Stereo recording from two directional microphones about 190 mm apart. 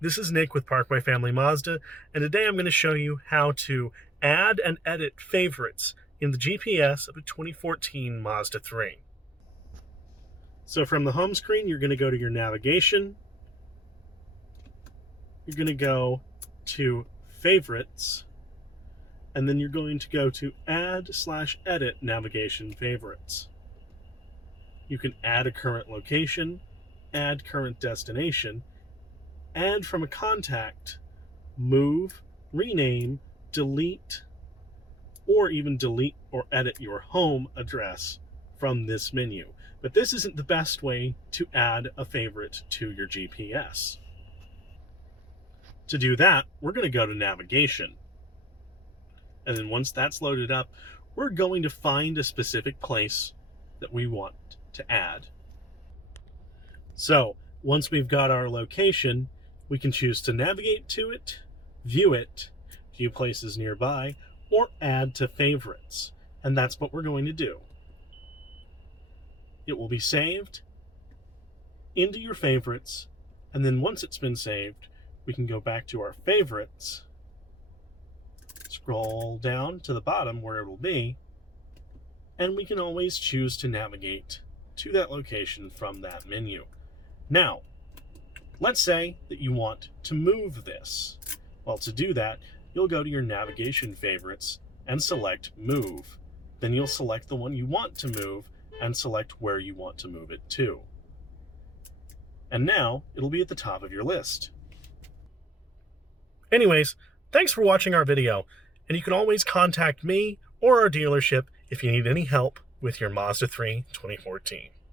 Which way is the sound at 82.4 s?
20° left (ahead or behind).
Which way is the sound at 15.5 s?
15° left (ahead or behind).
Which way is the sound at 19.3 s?
10° left (ahead or behind).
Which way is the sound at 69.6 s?
20° left (ahead or behind).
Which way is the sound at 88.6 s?
20° left (ahead or behind).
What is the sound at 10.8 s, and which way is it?
Speech, 15° left (ahead or behind).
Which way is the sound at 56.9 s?
20° left (ahead or behind).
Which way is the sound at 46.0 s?
10° left (ahead or behind).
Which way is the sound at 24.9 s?
15° left (ahead or behind).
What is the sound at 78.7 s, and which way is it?
Speech, 20° left (ahead or behind).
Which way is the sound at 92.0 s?
20° left (ahead or behind).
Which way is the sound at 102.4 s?
20° left (ahead or behind).